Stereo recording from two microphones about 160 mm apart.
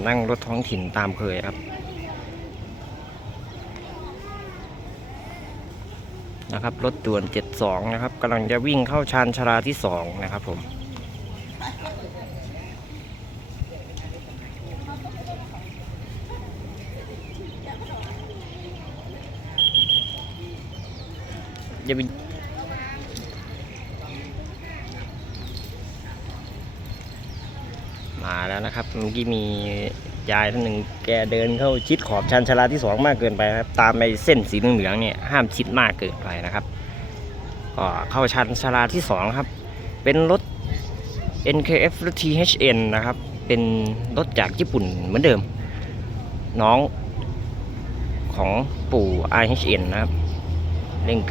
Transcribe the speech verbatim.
นั่งรถท้องถิ่นตามเคยครับนะครับรถด่วนเจ็ดสองนะครับกำลังจะวิ่งเข้าชานชาลาที่สองนะครับผมจะเป็นมาแล้วนะครับเมื่อกี้มียายท่านหนึ่งแกเดินเข้าชิดขอบชานชาลาที่สองมากเกินไปครับตามไปเส้นสีเหลืองๆเนี่ยห้ามชิดมากเกินไปนะครับก็เข้าชานชาลาที่สองครับเป็นรถ เอ็น เค เอฟ หรือ ที เอช เอ็น นะครับเป็นรถจากญี่ปุ่นเหมือนเดิมน้องของปู่ อาร์ เอช เอ็น นะครับเร่ง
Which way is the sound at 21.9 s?
25° left (ahead or behind).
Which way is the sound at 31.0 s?
25° left (ahead or behind).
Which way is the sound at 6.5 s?
10° left (ahead or behind).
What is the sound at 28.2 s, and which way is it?
Speech, 5° left (ahead or behind).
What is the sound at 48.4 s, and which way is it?
Speech, 5° left (ahead or behind).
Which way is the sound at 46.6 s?
5° left (ahead or behind).